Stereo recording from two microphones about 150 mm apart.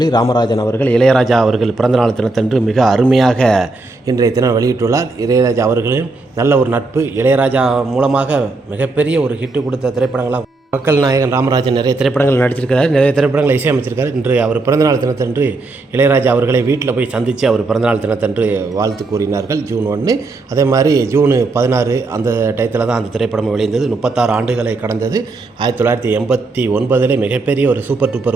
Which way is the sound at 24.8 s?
20° right (ahead or behind).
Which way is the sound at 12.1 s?
15° left (ahead or behind).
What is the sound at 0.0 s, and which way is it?
A man's voice, 25° left (ahead or behind).